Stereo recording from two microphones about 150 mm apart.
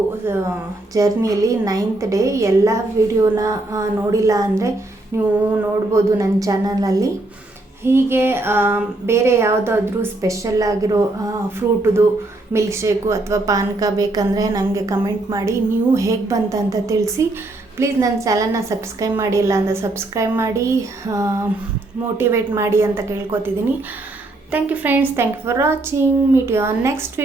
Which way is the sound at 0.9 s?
25° right (ahead or behind).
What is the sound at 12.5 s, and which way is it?
A woman's voice, 20° right (ahead or behind).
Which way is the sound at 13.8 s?
25° right (ahead or behind).